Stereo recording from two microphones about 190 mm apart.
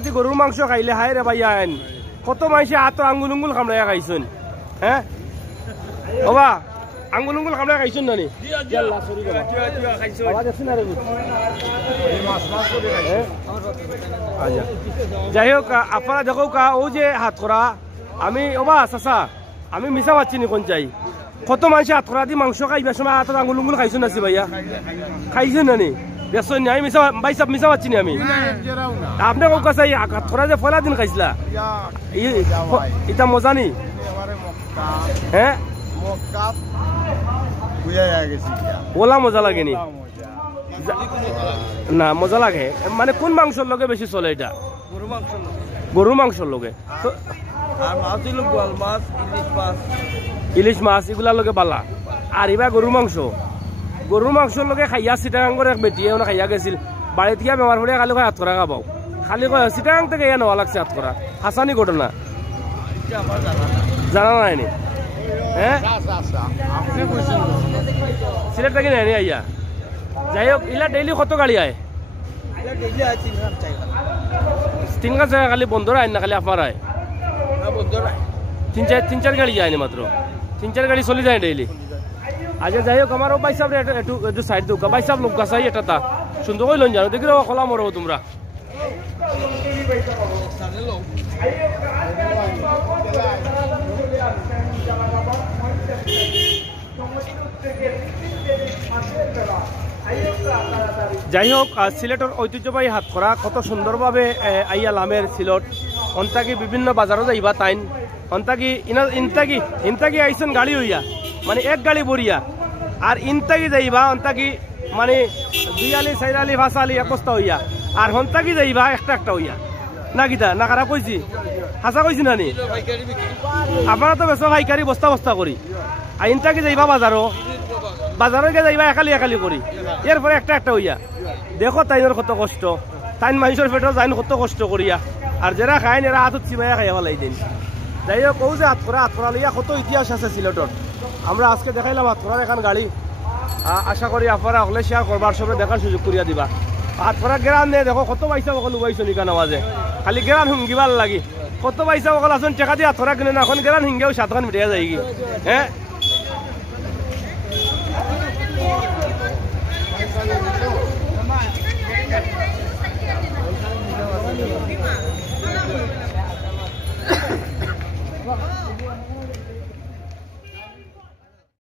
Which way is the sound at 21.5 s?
5° left (ahead or behind).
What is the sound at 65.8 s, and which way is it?
Speech, 30° right (ahead or behind).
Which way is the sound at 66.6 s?
10° right (ahead or behind).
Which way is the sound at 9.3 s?
60° left (ahead or behind).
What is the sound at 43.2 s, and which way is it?
Speech, 15° left (ahead or behind).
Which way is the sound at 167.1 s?
20° right (ahead or behind).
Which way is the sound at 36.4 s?
15° right (ahead or behind).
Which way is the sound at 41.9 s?
10° left (ahead or behind).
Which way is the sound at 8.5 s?
5° left (ahead or behind).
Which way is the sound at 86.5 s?
Centre (ahead or behind).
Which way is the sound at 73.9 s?
55° right (ahead or behind).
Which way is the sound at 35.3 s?
10° left (ahead or behind).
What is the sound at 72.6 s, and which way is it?
Speech, 15° left (ahead or behind).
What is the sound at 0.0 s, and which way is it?
A man's voice, 10° right (ahead or behind).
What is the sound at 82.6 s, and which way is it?
Speech, 15° right (ahead or behind).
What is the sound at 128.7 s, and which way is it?
A man's voice, 10° right (ahead or behind).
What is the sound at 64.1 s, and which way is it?
Speech, 10° left (ahead or behind).